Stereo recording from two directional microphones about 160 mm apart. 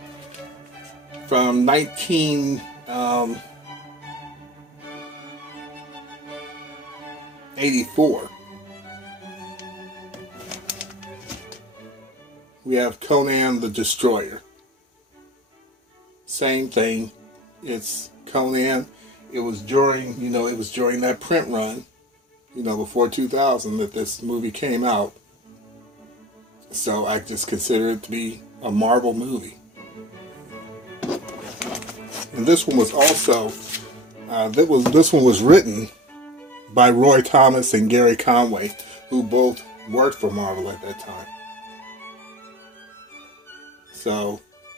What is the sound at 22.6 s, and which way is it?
Speech, 50° right (ahead or behind).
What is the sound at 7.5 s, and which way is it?
Speech, 40° right (ahead or behind).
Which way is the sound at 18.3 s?
40° right (ahead or behind).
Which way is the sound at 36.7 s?
50° right (ahead or behind).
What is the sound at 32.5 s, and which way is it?
Speech, 40° right (ahead or behind).